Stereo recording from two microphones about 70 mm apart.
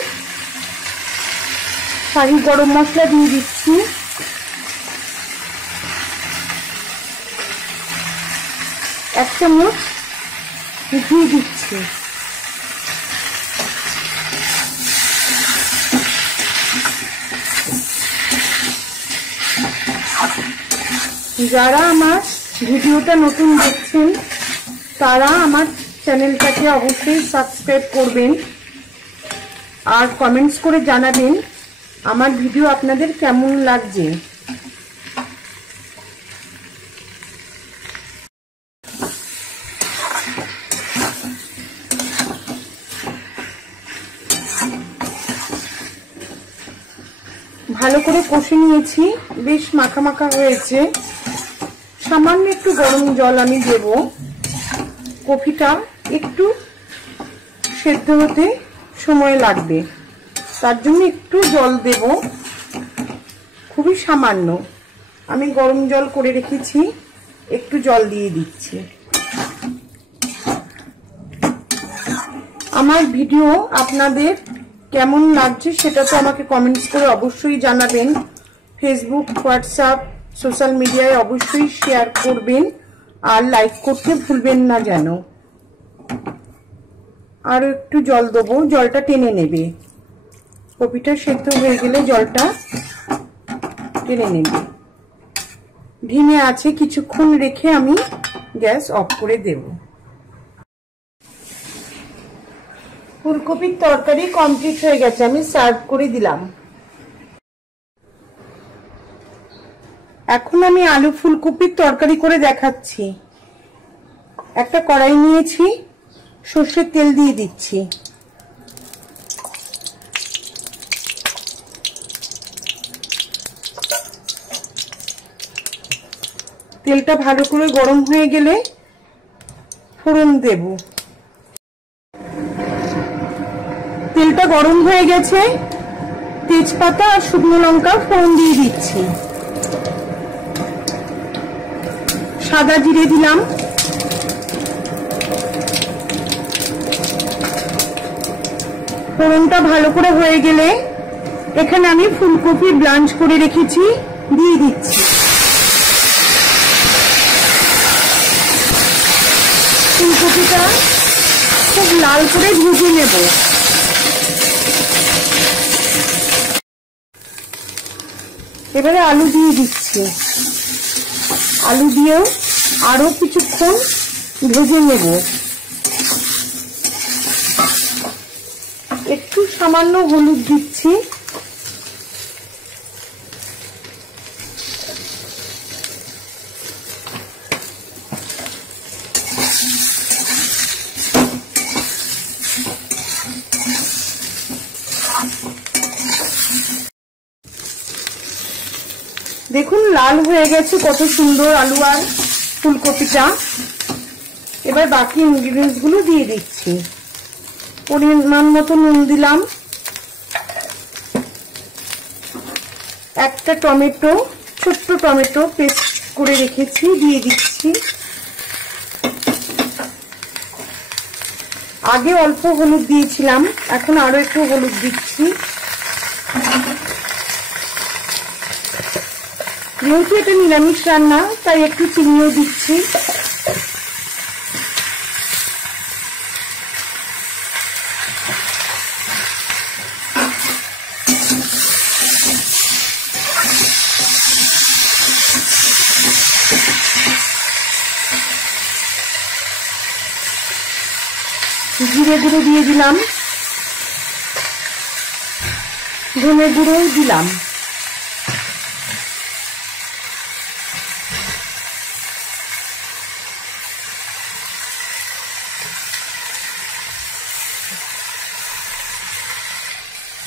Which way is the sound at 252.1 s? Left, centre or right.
Centre.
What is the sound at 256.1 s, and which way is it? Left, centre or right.
Speech, right.